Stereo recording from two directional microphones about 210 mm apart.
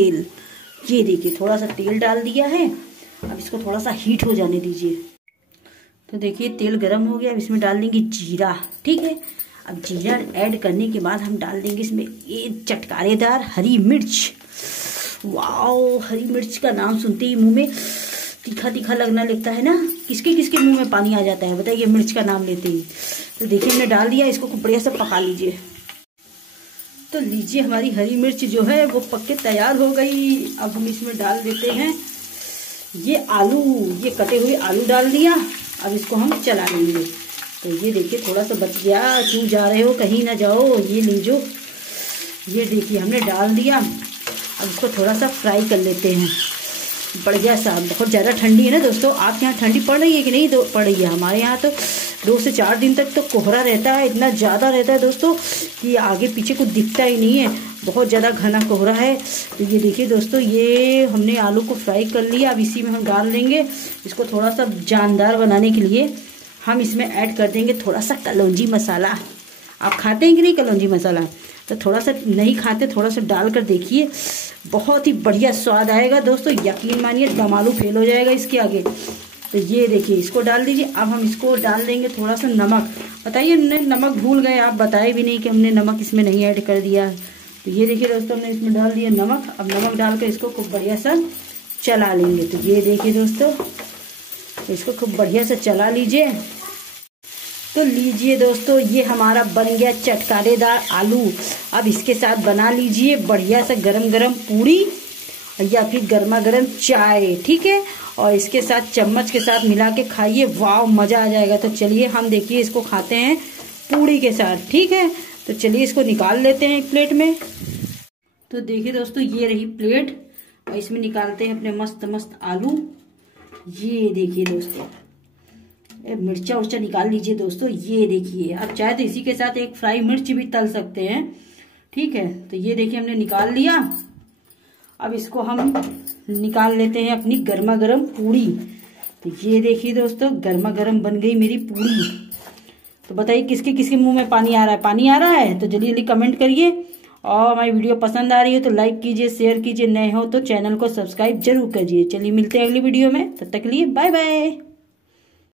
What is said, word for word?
तेल, ये देखिए थोड़ा सा तेल डाल दिया है। अब इसको थोड़ा सा हीट हो जाने दीजिए। तो देखिए तेल गरम हो गया। अब इसमें डाल देंगे जीरा, ठीक है। अब जीरा ऐड करने के बाद हम डाल देंगे इसमें एक चटकारेदार हरी मिर्च। वाओ, हरी मिर्च का नाम सुनते ही मुंह में तीखा तीखा लगना लगता है ना। किसके किसके मुंह में पानी आ जाता है बताइए मिर्च का नाम लेते ही। तो देखिए हमने डाल दिया, इसको खूब बढ़िया से पका लीजिए। तो लीजिए हमारी हरी मिर्च जो है वो पक के तैयार हो गई। अब हम इसमें डाल देते हैं ये आलू, ये कटे हुए आलू डाल दिया। अब इसको हम चला लेंगे। तो ये देखिए थोड़ा सा बच गया, क्यों जा रहे हो, कहीं ना जाओ। ये लीजिए, ये देखिए हमने डाल दिया। अब इसको थोड़ा सा फ्राई कर लेते हैं बढ़िया सा। बहुत ज़्यादा ठंडी है ना दोस्तों, आपके यहाँ ठंडी पड़ रही है कि नहीं तो पड़ रही है। हमारे यहाँ तो दो से चार दिन तक तो कोहरा रहता है, इतना ज़्यादा रहता है दोस्तों कि आगे पीछे कुछ दिखता ही नहीं है, बहुत ज़्यादा घना कोहरा है। तो ये देखिए दोस्तों, ये हमने आलू को फ्राई कर लिया। अब इसी में हम डाल देंगे, इसको थोड़ा सा जानदार बनाने के लिए हम इसमें ऐड कर देंगे थोड़ा सा कलौंजी मसाला। आप खाते हैं कि नहीं कलौंजी मसाला? तो थोड़ा सा नहीं खाते, थोड़ा सा डाल कर देखिए, बहुत ही बढ़िया स्वाद आएगा दोस्तों। यकीन मानिए दम आलू फेल हो जाएगा इसके आगे। तो ये देखिए इसको डाल दीजिए। अब हम इसको डाल देंगे थोड़ा सा नमक। बताइए हमने नमक भूल गए, आप बताए भी नहीं कि हमने नमक इसमें नहीं ऐड कर दिया। तो ये देखिए दोस्तों हमने इसमें डाल दिया नमक। अब नमक डालकर इसको खूब बढ़िया सा चला लेंगे। तो ये देखिए दोस्तों, इसको खूब बढ़िया से चला लीजिए। तो लीजिए दोस्तों, ये हमारा बन गया चटकारेदार आलू। अब इसके साथ बना लीजिए बढ़िया सा गरम गरम पूरी या फिर गर्मा गर्म चाय, ठीक है। और इसके साथ चम्मच के साथ मिला के खाइए, वाह मज़ा आ जाएगा। तो चलिए हम देखिए इसको खाते हैं पूरी के साथ, ठीक है। तो चलिए इसको निकाल लेते हैं एक प्लेट में। तो देखिए दोस्तों, ये रही प्लेट और इसमें निकालते हैं अपने मस्त मस्त आलू। ये देखिए दोस्तों, मिर्चा उर्चा निकाल लीजिए दोस्तों। ये देखिए, आप चाहे तो इसी के साथ एक फ्राई मिर्च भी तल सकते हैं, ठीक है। तो ये देखिए हमने निकाल लिया। अब इसको हम निकाल लेते हैं अपनी गर्मा गर्म पूरी। तो ये देखिए दोस्तों, गर्मा गर्म बन गई मेरी पूरी। तो बताइए किसके किसके मुंह में पानी आ रहा है? पानी आ रहा है तो जल्दी जल्दी कमेंट करिए। और हमारी वीडियो पसंद आ रही है तो लाइक कीजिए, शेयर कीजिए, नए हो तो चैनल को सब्सक्राइब जरूर कीजिए। चलिए मिलते हैं अगली वीडियो में, तब तक के लिए बाय बाय।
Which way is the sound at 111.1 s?
40° right (ahead or behind).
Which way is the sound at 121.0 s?
40° right (ahead or behind).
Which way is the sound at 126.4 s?
35° right (ahead or behind).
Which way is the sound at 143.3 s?
35° right (ahead or behind).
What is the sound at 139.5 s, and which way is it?
A woman's voice, 35° right (ahead or behind).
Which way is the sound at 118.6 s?
40° right (ahead or behind).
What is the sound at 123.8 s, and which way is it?
A woman's voice, 35° right (ahead or behind).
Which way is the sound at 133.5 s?
40° right (ahead or behind).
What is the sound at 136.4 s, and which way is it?
A woman's voice, 30° right (ahead or behind).